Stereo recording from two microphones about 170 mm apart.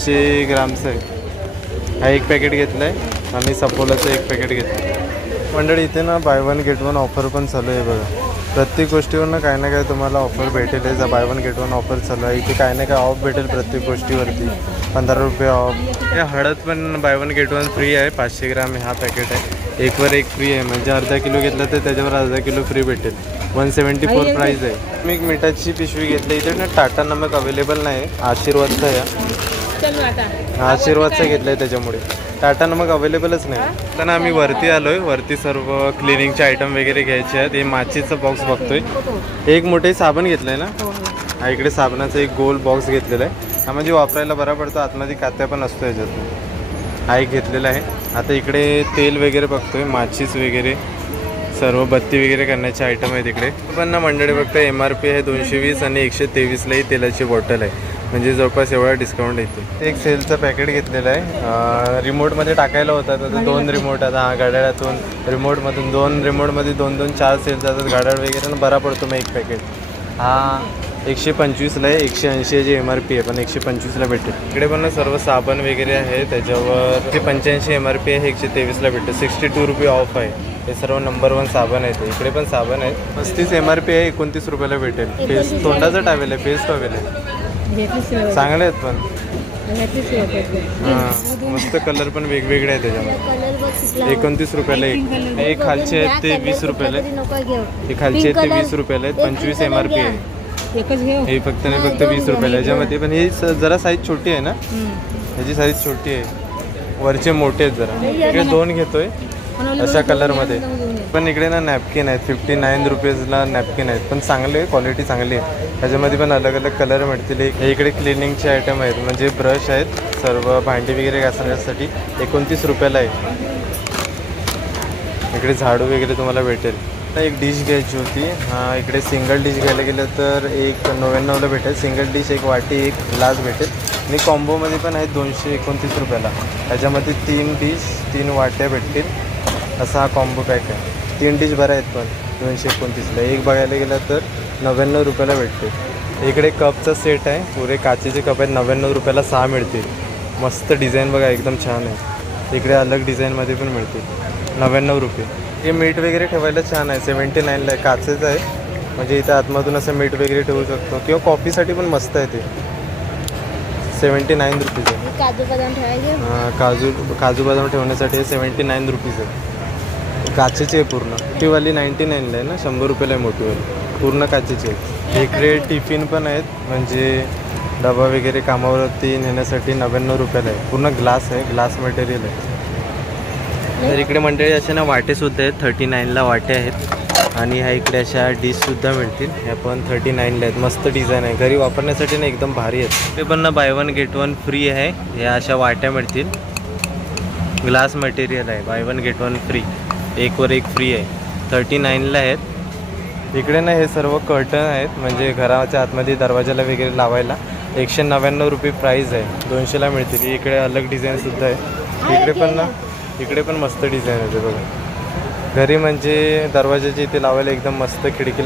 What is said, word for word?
शे ग्रामचं आहे. हा एक पॅकेट घेतलं आहे आणि सपोलाचं एक पॅकेट घेतलं. मंडळी इथे ना by one get one offer पण चालू आहे बघा. प्रत्येक गोष्टीवरनं काही ना काही तुम्हाला ऑफर भेटेल आहे. जर by one get one offer चालू आहे इथे काही ना काही ऑफ भेटेल प्रत्येक गोष्टीवरती. पंधरा रुपये ऑफ. हे हळद पण by one get one free आहे. पाचशे ग्राम हा पॅकेट आहे. एकवर एक फ्री आहे म्हणजे अर्धा किलो घेतलं तर त्याच्यावर अर्धा किलो फ्री भेटेल. वन सेवन्टी फोर प्राईज आहे. मी एक मिठाची पिशवी घेतली. इथे ना टाटा नमक अवेलेबल नाही. आशीर्वादचा आहे. आशीर्वादचा घेतला आहे त्याच्यामुळे टाटा नमक अवेलेबलच नाही. तर आम्ही वरती आलो आहे. वरती सर्व क्लिनिंगचे आयटम वगैरे घ्यायचे आहेत. हे माचीचं बॉक्स बघतोय. एक मोठे साबण घेतलं आहे ना. हा इकडे साबणाचा एक गोल बॉक्स घेतलेला आहे. हा म्हणजे वापरायला बरा पडतो. आतमध्ये कात्या पण असतो याच्यातून. हा एक घेतलेला आहे. आता इकडे तेल वगैरे बघतोय. माचीस वगैरे सर्व बत्ती वगैरे करण्याचे आयटम आहेत इकडे. पण ना मंडळी बघता एम आर पी आहे दोनशे वीस आणि एकशे तेवीसलाही तेलाची बॉटल आहे. म्हणजे जवळपास एवढा डिस्काउंट येते. एक सेलचं पॅकेट घेतलेलं आहे. रिमोटमध्ये टाकायला होता तर दोन रिमोट. आता हा घड्याळातून रिमोटमधून दोन रिमोटमध्ये दोन दोन चार सेल जातात. घड्याळ वगैरे बरा पडतो मग एक पॅकेट. हा एकशे पंचवीसला आहे. एकशे ऐंशी जी एम आर पी आहे पण एकशे पंचवीसला भेटेल. इकडे पण सर्व साबण वगैरे आहे त्याच्यावर एकशे पंच्याऐंशी एम आर पी आहे. एकशे तेवीसला भेटेल. सिक्स्टी टू रुपये ऑफ आहे. हे सर्व नंबर वन साबण आहे. इकडे पण साबण आहे. पस्तीस एम आर पी आहे. एकोणतीस रुपयाला भेटेल. पेस्ट तोंडाचं टावेल आहे. पेस्ट हवेल आहे. चांगले आहेत पण हां मस्त कलर पण वेगवेगळे आहे त्याच्यामध्ये. एकोणतीस रुपयाला एक. हे खालचे आहेत ते वीस रुपयाला आहेत. हे खालचे आहेत ते वीस रुपयाला आहेत. पंचवीस एम आर पी आहे. हे फक्त नाही फक्त वीस रुपयाला याच्यामध्ये. पण ही जरा साईज छोटी आहे ना. ह्याची साईज छोटी आहे. वरचे मोठे आहेत जरा. इकडे दोन घेतोय अशा कलरमध्ये. पण इकडे ना नॅपकिन आहेत. फिफ्टी नाईन रुपीजला नॅपकिन आहेत. पण चांगले आहे. क्वालिटी चांगली आहे. त्याच्यामध्ये पण अलग अलग कलर मिळतील. इकडे क्लिनिंगचे आयटम आहेत म्हणजे ब्रश आहेत सर्व भांडी वगैरे घासण्यासाठी. एकोणतीस रुपयाला आहे. इकडे झाडू वगैरे तुम्हाला भेटेल. एक डिश घ्यायची होती. हां इकडे सिंगल डिश घ्यायला गेलं तर एक नव्याण्णवला भेटेल. सिंगल डिश एक वाटी एक ग्लास भेटेल. आणि कॉम्बोमध्ये पण आहेत दोनशे एकोणतीस रुपयाला. त्याच्यामध्ये तीन डिश तीन वाट्या भेटतील. असा हा कॉम्बो पॅक आहे. तीन डिश बरं आहेत पण दोनशे एकोणतीसला. एक बघायला गेलं तर नव्याण्णव रुपयाला भेटते. इकडे कपचा सेट आहे. पुरे काचेचे कप आहेत. नव्याण्णव रुपयाला सहा मिळतील. मस्त डिझाईन बघा एकदम छान आहे. इकडे अलग डिझाईनमध्ये पण मिळतील. नव्याण्णव रुपये. हे मीठ वगैरे ठेवायला छान आहे. सेवन्टी नाईनला आहे. काचेचं आहे म्हणजे इथं आतमधून असं मीठ वगैरे ठेवू शकतो किंवा कॉफीसाठी पण मस्त आहे ते. सेवन्टी नाईन रुपीज आहे. काजू बदाम ठेवायचे. हां काजू काजू बदाम ठेवण्यासाठी सेवन्टी नाईन रुपीज आहे. काचेची आहे पूर्ण. मोठीवाली नाईन्टी नाईनला आहे ना. शंभर रुपयाला आहे मोठीवाली. पूर्ण काचेची आहे. इकडे टिफिन पण आहेत म्हणजे डबा वगैरे कामावरती नेण्यासाठी नव्याण्णव रुपयाला आहे. पूर्ण ग्लास आहे. ग्लास मटेरियल आहे. तर इकडे मंडळी अशा ना वाटेसुद्धा आहेत. थर्टी नाईनला वाटे आहेत. आणि ह्या इकडे अशा डिशसुद्धा मिळतील. ह्या पण थर्टी नाईनला आहेत. मस्त डिझाईन आहे. घरी वापरण्यासाठी ना एकदम भारी आहेत. ते पण ना by one get one free आहे. ह्या अशा वाट्या मिळतील. ग्लास मटेरियल आहे. By one get one free. एकवर एक फ्री आहे. थर्टी नाईनला आहेत. इकडे ना हे सर्व कर्टन आहेत म्हणजे घराच्या आतमध्ये दरवाजाला वगैरे लावायला. एकशे नव्याण्णव रुपये प्राईज आहे. दोनशेला मिळतील. इकडे अलग डिझाईनसुद्धा आहे. इकडे पण ना इकडे पण मस्त डिझाईन आहे बघा. घरी म्हणजे दरवाजाच्या इथे लावायला एकदम मस्त. खिडकी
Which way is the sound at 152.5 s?
15° left (ahead or behind).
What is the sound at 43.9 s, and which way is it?
Speech, centre (ahead or behind).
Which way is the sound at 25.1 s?
15° left (ahead or behind).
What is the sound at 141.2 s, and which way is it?
Speech, 20° left (ahead or behind).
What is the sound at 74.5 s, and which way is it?
Speech, 10° left (ahead or behind).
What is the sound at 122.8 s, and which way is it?
Speech, centre (ahead or behind).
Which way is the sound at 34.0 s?
Centre (ahead or behind).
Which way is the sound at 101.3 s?
Centre (ahead or behind).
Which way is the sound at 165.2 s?
55° left (ahead or behind).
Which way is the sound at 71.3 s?
10° left (ahead or behind).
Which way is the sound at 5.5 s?
10° left (ahead or behind).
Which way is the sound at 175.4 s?
10° left (ahead or behind).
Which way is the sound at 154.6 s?
10° left (ahead or behind).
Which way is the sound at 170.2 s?
25° left (ahead or behind).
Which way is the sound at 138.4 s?
15° left (ahead or behind).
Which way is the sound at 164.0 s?
10° left (ahead or behind).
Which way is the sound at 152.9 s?
15° left (ahead or behind).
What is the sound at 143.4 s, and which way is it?
Speech, 20° left (ahead or behind).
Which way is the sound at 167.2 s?
15° left (ahead or behind).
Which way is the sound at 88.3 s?
10° left (ahead or behind).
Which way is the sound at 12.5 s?
10° left (ahead or behind).